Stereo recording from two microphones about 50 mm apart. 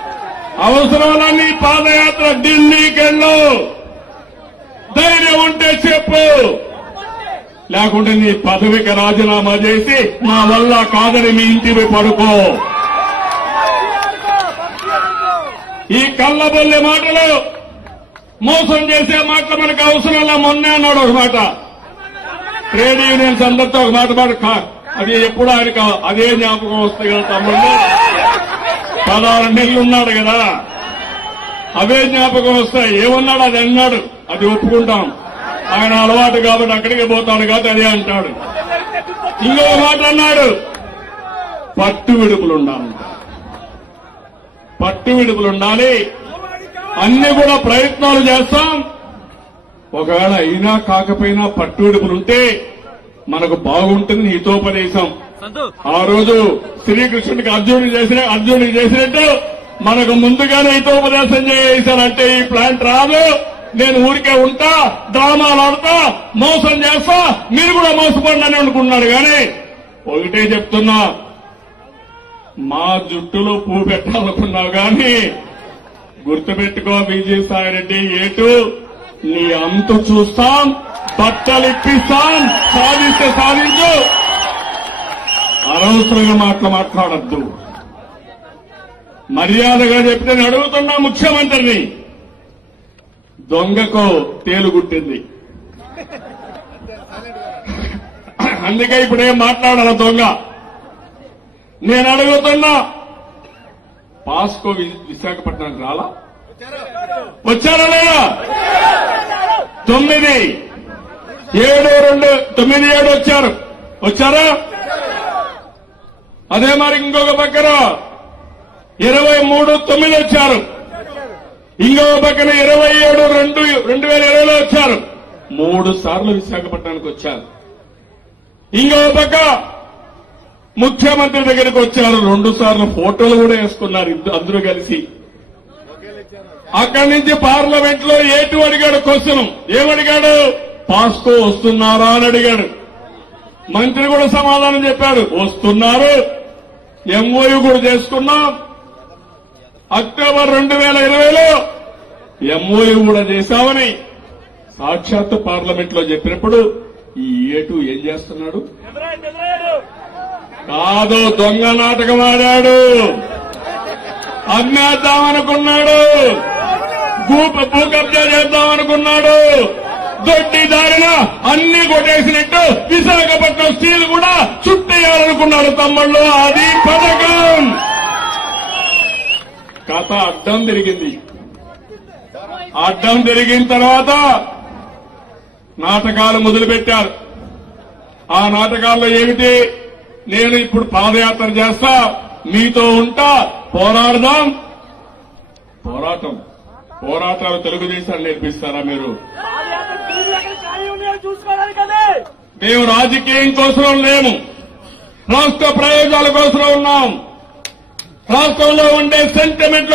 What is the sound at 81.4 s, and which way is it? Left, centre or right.
Mantra, left.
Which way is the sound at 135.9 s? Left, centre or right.
Left.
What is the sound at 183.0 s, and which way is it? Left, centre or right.
A man's voice, left.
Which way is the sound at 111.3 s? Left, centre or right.
Left.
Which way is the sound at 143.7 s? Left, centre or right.
Left.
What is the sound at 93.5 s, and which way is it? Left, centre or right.
A man's voice, left.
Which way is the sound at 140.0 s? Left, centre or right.
Left.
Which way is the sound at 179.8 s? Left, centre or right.
Left.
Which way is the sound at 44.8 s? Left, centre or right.
Left.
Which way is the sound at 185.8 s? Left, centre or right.
Left.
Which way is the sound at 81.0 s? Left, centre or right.
Left.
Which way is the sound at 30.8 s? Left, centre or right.
Right.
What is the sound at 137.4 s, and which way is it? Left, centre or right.
A man's voice, left.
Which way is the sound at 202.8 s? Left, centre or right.
Left.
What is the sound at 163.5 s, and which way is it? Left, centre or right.
Chatter, right.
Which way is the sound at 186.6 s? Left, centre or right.
Left.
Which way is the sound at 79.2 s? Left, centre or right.
Left.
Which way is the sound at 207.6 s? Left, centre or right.
Left.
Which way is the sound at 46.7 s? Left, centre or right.
Left.